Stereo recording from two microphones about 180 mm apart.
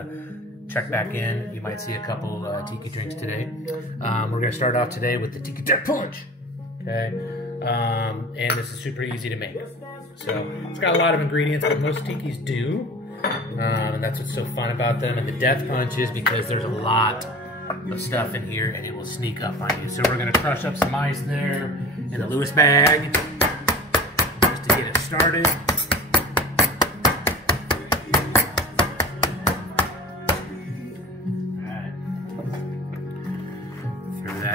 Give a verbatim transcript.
check back in. You might see a couple uh, tiki drinks today. Um, we're going to start off today with the Tiki Death Punch. Okay, um, and this is super easy to make. So it's got a lot of ingredients that most tikis do, um, and that's what's so fun about them. And the Death Punch is because there's a lot of stuff in here, and it will sneak up on you. So we're going to crush up some ice there in the Lewis bag just to get it started.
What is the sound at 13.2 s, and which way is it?
Speech, 55° left (ahead or behind).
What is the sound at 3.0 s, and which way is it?
Speech, 35° left (ahead or behind).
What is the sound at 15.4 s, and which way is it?
Speech, 50° left (ahead or behind).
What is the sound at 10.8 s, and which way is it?
Speech, 90° left.